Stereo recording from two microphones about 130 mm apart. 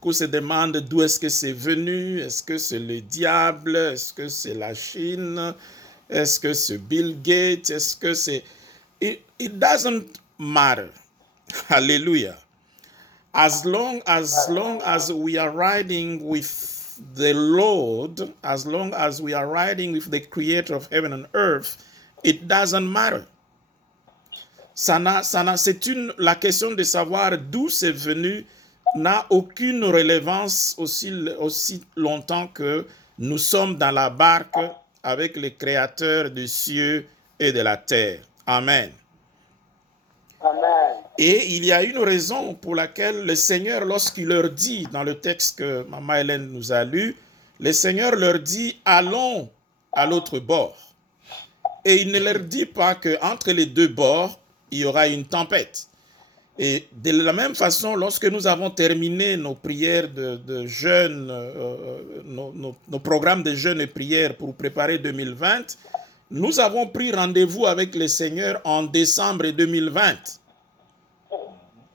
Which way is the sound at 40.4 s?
25° left (ahead or behind).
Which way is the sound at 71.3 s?
25° left (ahead or behind).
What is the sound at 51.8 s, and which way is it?
A man's voice, 25° right (ahead or behind).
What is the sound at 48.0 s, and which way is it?
A man's voice, 25° right (ahead or behind).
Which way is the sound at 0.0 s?
25° right (ahead or behind).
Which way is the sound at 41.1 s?
25° right (ahead or behind).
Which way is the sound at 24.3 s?
25° right (ahead or behind).